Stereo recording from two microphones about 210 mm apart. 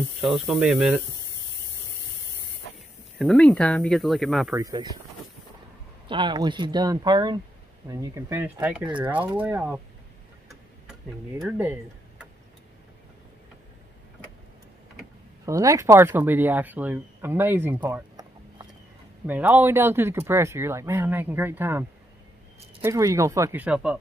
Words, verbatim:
So it's gonna be a minute. In the meantime, you get to look at my pretty face. Alright, when she's done purring, then you can finish taking her all the way off and get her dead. So the next part's gonna be the absolute amazing part. Made it all the way down through the compressor. You're like, man, I'm making great time. Here's where you're gonna fuck yourself up.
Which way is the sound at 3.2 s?
5° left (ahead or behind).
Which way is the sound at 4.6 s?
15° right (ahead or behind).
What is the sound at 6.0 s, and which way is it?
Speech, 20° right (ahead or behind).